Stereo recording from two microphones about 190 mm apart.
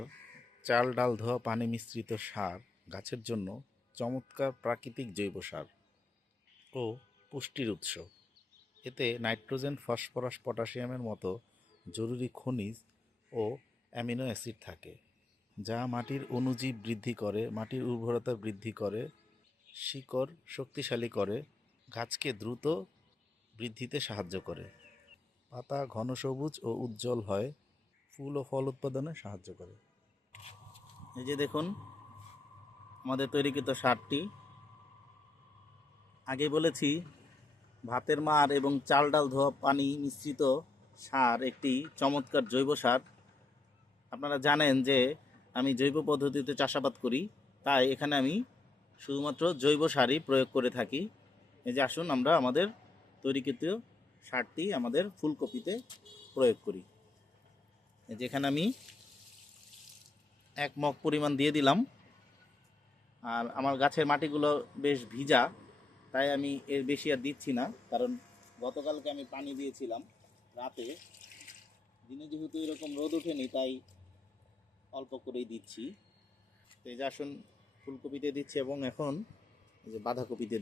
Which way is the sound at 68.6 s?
30° left (ahead or behind).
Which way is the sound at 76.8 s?
5° left (ahead or behind).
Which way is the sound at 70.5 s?
40° left (ahead or behind).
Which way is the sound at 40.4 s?
15° left (ahead or behind).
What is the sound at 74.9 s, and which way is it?
Speech, 35° left (ahead or behind).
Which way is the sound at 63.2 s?
Centre (ahead or behind).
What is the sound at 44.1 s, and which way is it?
A man's voice, 10° left (ahead or behind).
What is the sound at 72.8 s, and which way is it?
Speech, 40° left (ahead or behind).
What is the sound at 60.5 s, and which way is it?
A man's voice, centre (ahead or behind).